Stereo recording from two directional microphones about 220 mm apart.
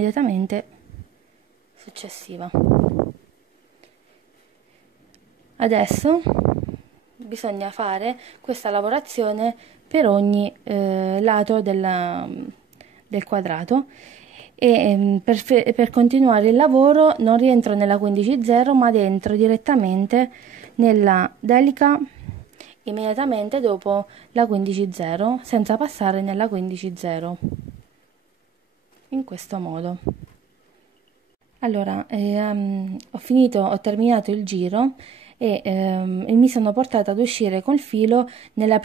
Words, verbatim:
immediatamente successiva. Adesso bisogna fare questa lavorazione per ogni eh, lato della, del quadrato e per, per continuare il lavoro non rientro nella quindici zero ma dentro direttamente nella delica immediatamente dopo la quindici zero senza passare nella quindici zero, in questo modo. Allora eh, um, ho finito, ho terminato il giro e ehm, mi sono portata ad uscire col filo nella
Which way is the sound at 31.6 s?
30° right (ahead or behind).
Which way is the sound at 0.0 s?
35° right (ahead or behind).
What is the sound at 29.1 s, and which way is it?
Speech, 25° right (ahead or behind).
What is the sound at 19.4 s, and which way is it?
Speech, 30° right (ahead or behind).